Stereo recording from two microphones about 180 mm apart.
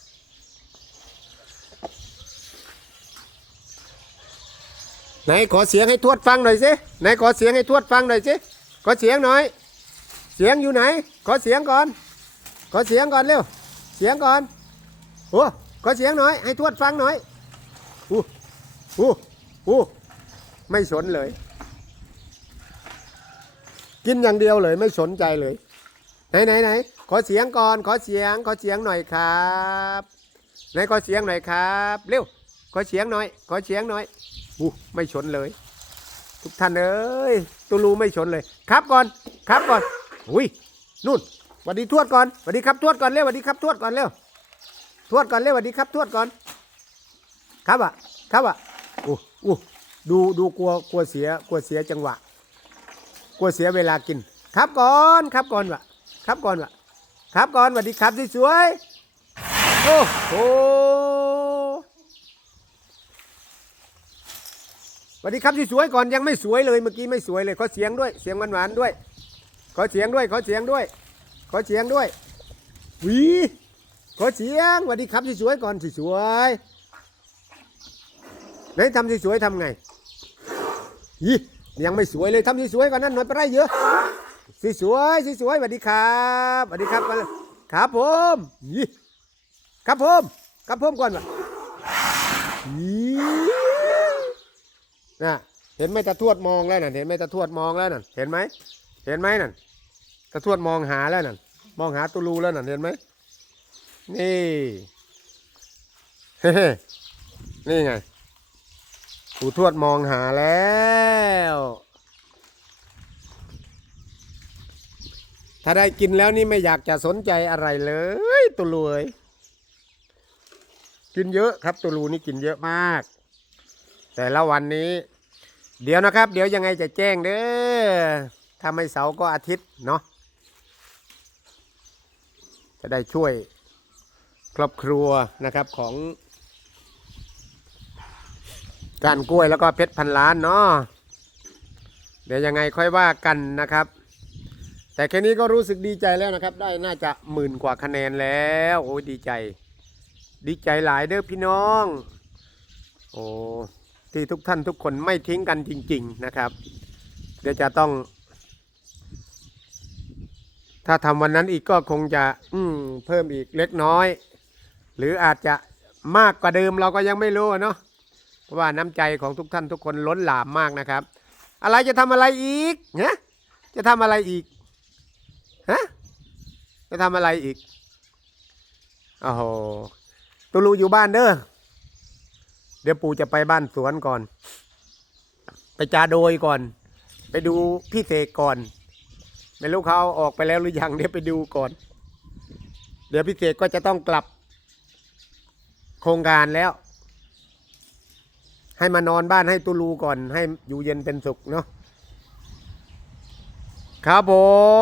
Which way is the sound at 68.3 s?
10° left (ahead or behind).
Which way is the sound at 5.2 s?
40° right (ahead or behind).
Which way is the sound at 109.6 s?
10° left (ahead or behind).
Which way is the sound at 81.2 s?
20° left (ahead or behind).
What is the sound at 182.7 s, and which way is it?
A man's voice, 5° left (ahead or behind).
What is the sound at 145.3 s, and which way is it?
A man's voice, 20° right (ahead or behind).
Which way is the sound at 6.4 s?
15° left (ahead or behind).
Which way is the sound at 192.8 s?
Centre (ahead or behind).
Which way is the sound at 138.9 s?
20° left (ahead or behind).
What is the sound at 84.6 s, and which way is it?
Speech, 15° left (ahead or behind).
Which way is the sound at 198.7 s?
20° left (ahead or behind).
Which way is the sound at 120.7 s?
5° left (ahead or behind).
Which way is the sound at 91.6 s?
15° right (ahead or behind).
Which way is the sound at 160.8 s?
5° left (ahead or behind).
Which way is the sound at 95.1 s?
20° left (ahead or behind).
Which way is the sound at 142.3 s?
5° left (ahead or behind).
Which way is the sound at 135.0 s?
35° left (ahead or behind).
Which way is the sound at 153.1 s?
Centre (ahead or behind).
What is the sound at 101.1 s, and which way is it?
Speech, 20° left (ahead or behind).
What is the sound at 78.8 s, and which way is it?
Speech, 20° left (ahead or behind).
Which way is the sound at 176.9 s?
Centre (ahead or behind).